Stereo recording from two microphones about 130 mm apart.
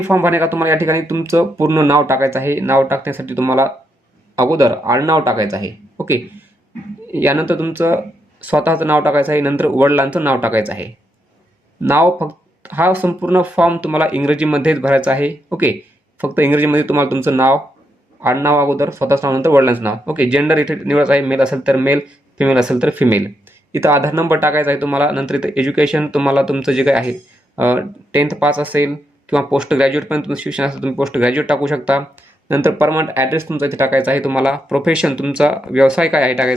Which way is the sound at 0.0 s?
15° right (ahead or behind).